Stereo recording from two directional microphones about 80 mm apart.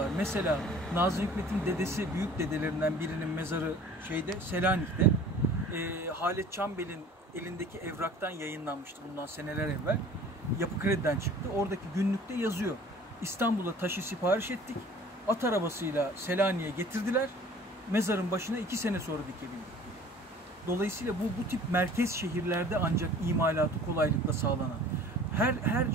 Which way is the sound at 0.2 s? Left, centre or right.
Right.